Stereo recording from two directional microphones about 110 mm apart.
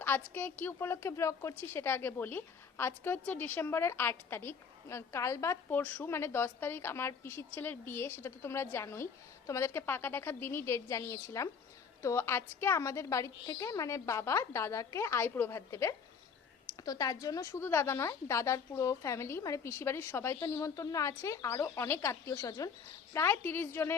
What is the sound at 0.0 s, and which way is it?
Speech, 20° left (ahead or behind).